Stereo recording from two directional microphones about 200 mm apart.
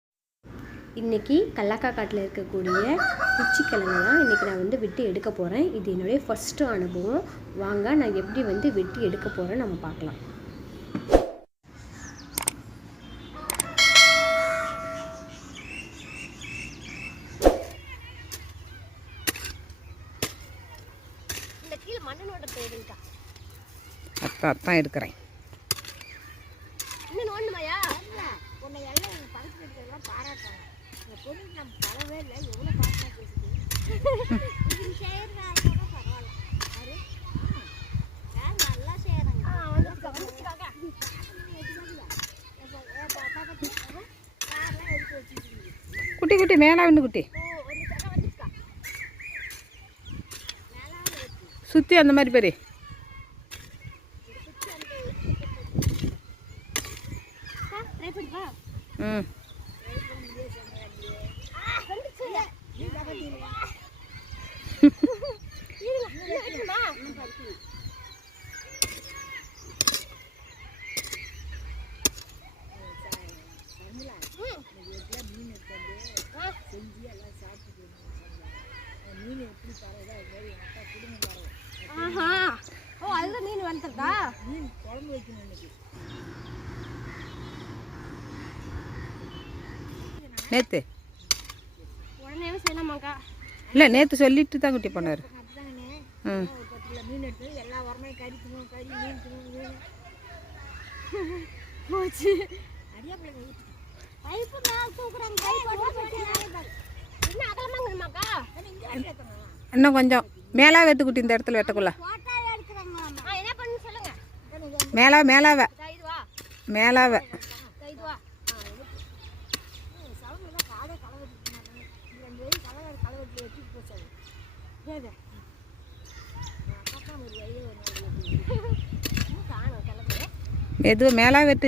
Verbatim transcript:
இன்றைக்கி கல்லக்காய் காட்டில் இருக்கக்கூடிய குச்சிக்கிழங்கு தான் இன்றைக்கி நான் வந்து வெட்டி எடுக்க போகிறேன். இது என்னுடைய ஃபஸ்ட்டு அனுபவம். வாங்க நான் எப்படி வந்து வெட்டி எடுக்க போகிறேன் நம்ம பார்க்கலாம். அத்தான் அத்தான் எடுக்கிறேன். குட்டி குட்டி மேலே வந்து குட்டி சுற்றி அந்த மாதிரி பேர் ம் மீன் வந்துருக்கா மீன் குழம்பு வைக்கணும் இன்னைக்கு. நேற்று உடனே செய்யலாமாக்கா? இல்லை நேற்று சொல்லிட்டு தான் குட்டி பண்ணார். ம் மீன் எடுத்து எல்லா உரமையும் கறி திணும் கறி மீன் திணும் போச்சு. அடியாப்பிள்ளை பைப்பு நான் தூக்குறாங்க. என்ன அகலமாங்கம்மாக்கா? இன்னும் கொஞ்சம் மேலே வெட்டு குட்டி இந்த இடத்துல வெட்டக்குள்ள மேலே மேலாவ மேலாவ எதுவும் மேலே வெட்டு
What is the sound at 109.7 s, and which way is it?
A man's voice, 10° left (ahead or behind).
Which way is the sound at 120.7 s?
25° left (ahead or behind).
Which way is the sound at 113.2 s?
5° left (ahead or behind).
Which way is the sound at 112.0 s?
20° left (ahead or behind).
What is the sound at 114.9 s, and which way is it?
Speech, 10° left (ahead or behind).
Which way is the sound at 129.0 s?
10° left (ahead or behind).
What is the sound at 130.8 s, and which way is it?
A man's voice, 5° left (ahead or behind).